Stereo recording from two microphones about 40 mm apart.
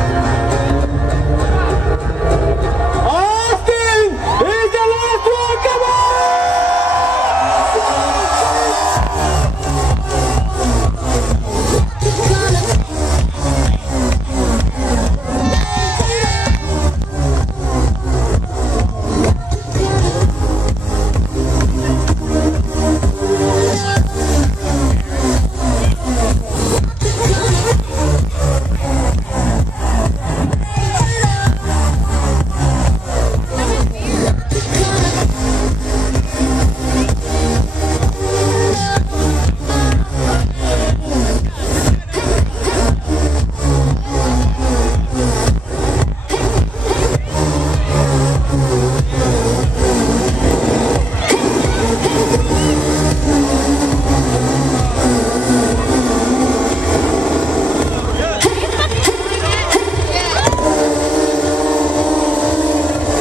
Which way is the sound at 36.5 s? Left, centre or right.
Centre.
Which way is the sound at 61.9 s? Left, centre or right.
Left.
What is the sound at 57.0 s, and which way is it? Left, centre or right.
Vehicle, left.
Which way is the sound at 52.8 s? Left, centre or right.
Left.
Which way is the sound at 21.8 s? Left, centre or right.
Right.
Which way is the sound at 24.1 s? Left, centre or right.
Centre.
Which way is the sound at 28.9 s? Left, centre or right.
Left.